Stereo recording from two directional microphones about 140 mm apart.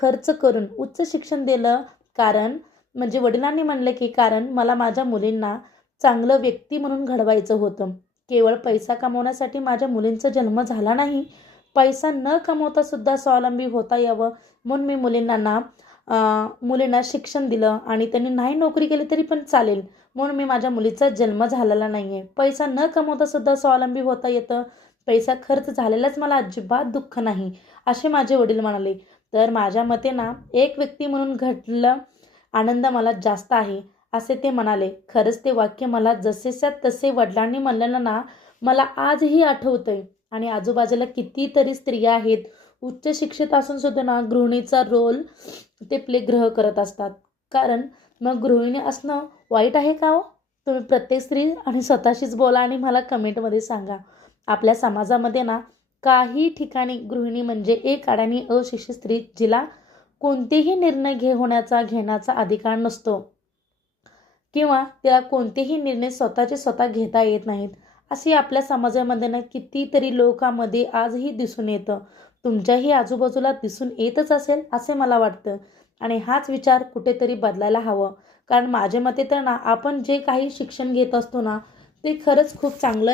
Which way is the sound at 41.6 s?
30° left (ahead or behind).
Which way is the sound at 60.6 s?
45° left (ahead or behind).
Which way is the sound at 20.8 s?
30° left (ahead or behind).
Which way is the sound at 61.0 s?
30° left (ahead or behind).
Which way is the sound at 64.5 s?
30° left (ahead or behind).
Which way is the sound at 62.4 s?
30° left (ahead or behind).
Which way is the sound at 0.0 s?
20° left (ahead or behind).